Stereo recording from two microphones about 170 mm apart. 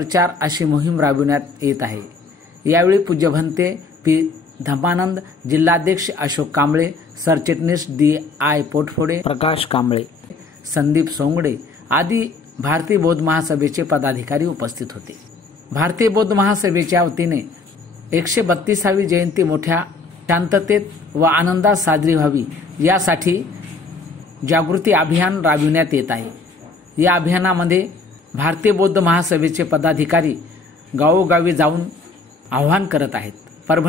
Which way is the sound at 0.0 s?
20° right (ahead or behind).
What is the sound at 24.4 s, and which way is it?
A man's voice, 15° right (ahead or behind).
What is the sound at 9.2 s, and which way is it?
Speech, 35° left (ahead or behind).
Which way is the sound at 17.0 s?
20° right (ahead or behind).